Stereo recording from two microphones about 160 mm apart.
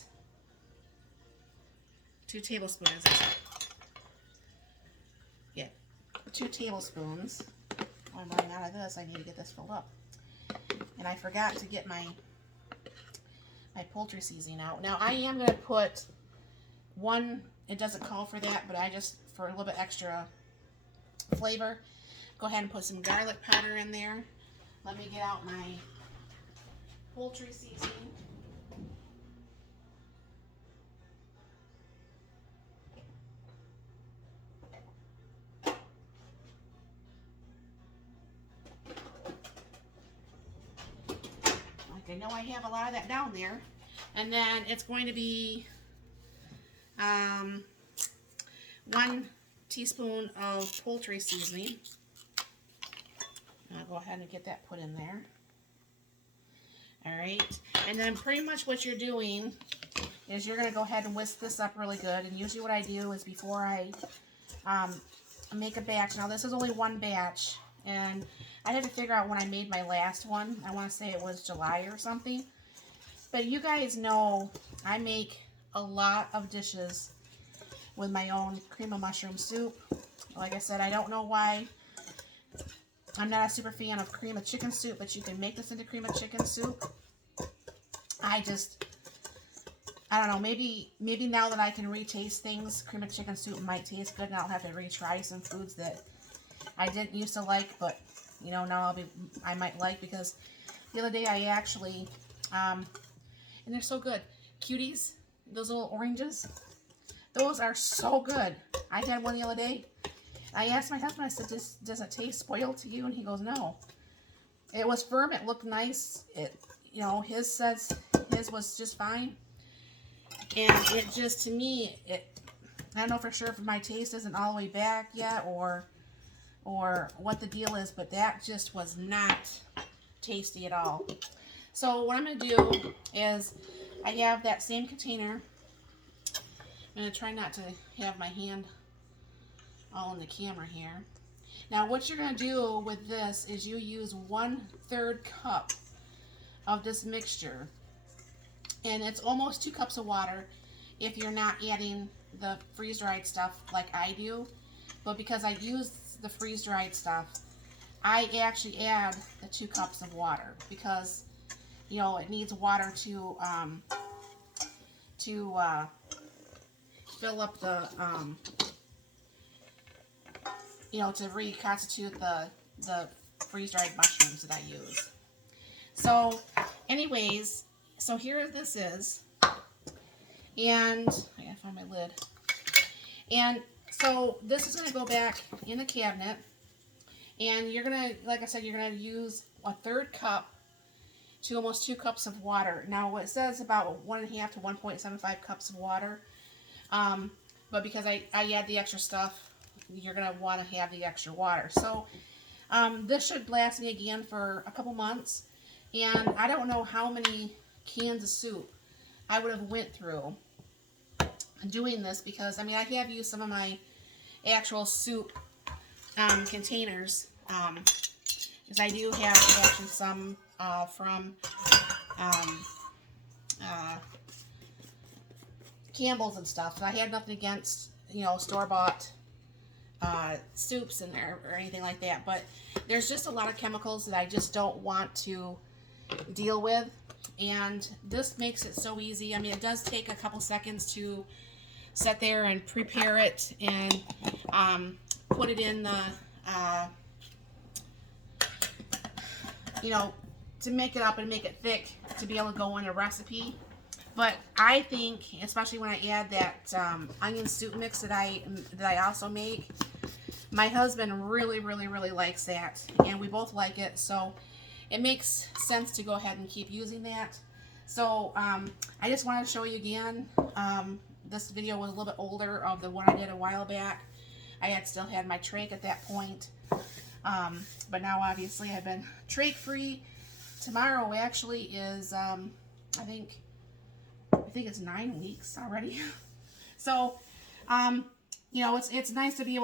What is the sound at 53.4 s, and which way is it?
Speech, 55° right (ahead or behind).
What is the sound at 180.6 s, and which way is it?
Speech, 30° right (ahead or behind).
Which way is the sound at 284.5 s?
20° right (ahead or behind).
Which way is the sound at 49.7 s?
60° right (ahead or behind).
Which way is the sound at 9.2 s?
20° right (ahead or behind).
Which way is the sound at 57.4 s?
50° right (ahead or behind).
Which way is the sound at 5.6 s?
55° right (ahead or behind).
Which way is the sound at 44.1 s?
35° right (ahead or behind).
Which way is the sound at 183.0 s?
30° right (ahead or behind).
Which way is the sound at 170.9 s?
30° right (ahead or behind).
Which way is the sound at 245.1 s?
40° right (ahead or behind).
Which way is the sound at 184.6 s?
30° right (ahead or behind).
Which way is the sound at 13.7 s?
20° right (ahead or behind).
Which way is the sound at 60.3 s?
25° right (ahead or behind).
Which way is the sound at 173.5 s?
30° right (ahead or behind).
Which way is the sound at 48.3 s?
65° right (ahead or behind).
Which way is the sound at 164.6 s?
25° right (ahead or behind).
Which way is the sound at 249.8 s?
20° right (ahead or behind).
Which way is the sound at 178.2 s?
40° right (ahead or behind).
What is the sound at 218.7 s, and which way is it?
Cutlery, 45° right (ahead or behind).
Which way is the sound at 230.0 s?
30° right (ahead or behind).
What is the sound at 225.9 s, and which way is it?
A woman's voice, 25° right (ahead or behind).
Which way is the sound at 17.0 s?
30° right (ahead or behind).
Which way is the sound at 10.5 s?
5° right (ahead or behind).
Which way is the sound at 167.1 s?
30° right (ahead or behind).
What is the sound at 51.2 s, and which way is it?
Speech, 40° right (ahead or behind).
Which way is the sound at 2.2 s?
55° right (ahead or behind).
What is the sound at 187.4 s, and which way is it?
A woman's voice, 30° right (ahead or behind).